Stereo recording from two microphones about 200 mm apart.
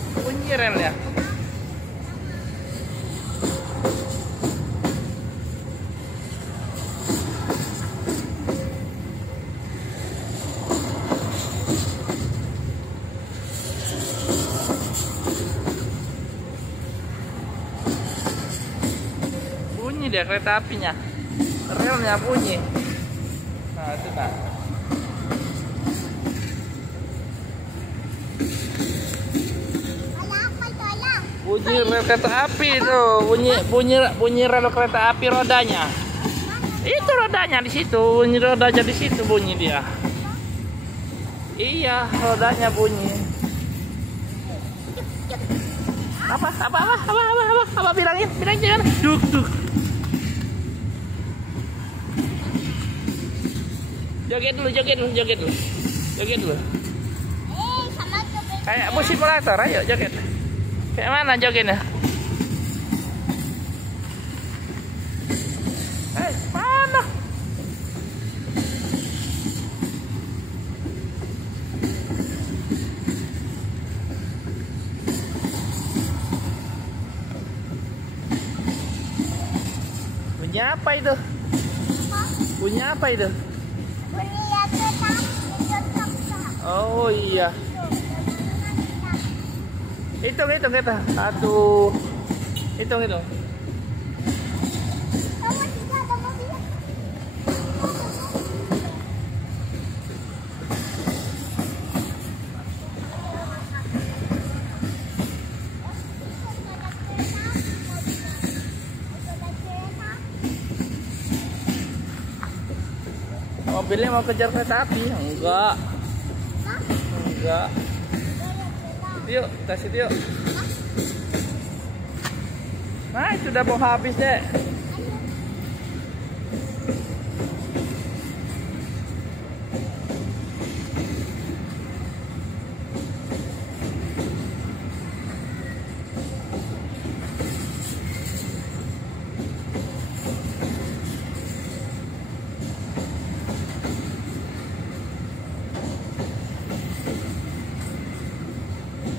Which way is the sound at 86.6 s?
15° right (ahead or behind).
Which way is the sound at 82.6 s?
20° right (ahead or behind).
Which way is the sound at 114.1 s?
15° right (ahead or behind).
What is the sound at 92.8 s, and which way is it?
Speech, 20° right (ahead or behind).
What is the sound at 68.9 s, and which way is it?
Vehicle, 50° right (ahead or behind).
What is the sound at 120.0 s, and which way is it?
Speech, 60° left (ahead or behind).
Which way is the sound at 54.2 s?
30° right (ahead or behind).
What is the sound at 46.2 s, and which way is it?
Speech, 20° right (ahead or behind).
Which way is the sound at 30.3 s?
20° right (ahead or behind).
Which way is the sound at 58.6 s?
10° right (ahead or behind).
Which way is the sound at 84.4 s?
10° left (ahead or behind).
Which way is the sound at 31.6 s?
10° right (ahead or behind).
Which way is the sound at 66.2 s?
10° right (ahead or behind).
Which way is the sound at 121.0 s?
60° left (ahead or behind).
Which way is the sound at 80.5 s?
15° right (ahead or behind).